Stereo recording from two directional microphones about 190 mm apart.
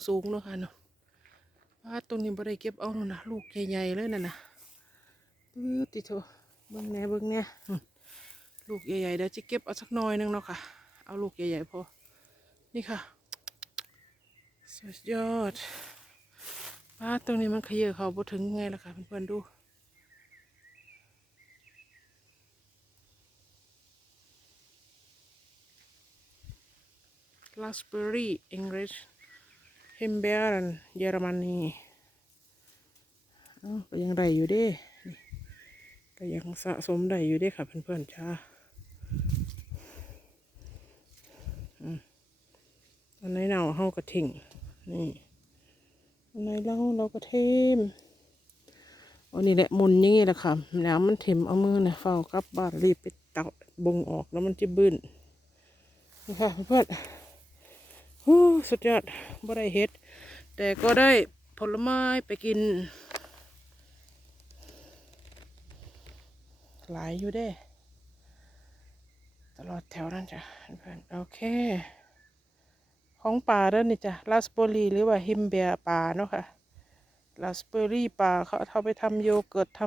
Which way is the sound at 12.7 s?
5° right (ahead or behind).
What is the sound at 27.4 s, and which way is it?
Speech, 5° left (ahead or behind).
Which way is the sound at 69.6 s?
Centre (ahead or behind).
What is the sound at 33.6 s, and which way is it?
Speech, 25° left (ahead or behind).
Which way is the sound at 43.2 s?
10° left (ahead or behind).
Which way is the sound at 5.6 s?
20° left (ahead or behind).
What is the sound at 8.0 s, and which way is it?
Speech, centre (ahead or behind).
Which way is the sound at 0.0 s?
Centre (ahead or behind).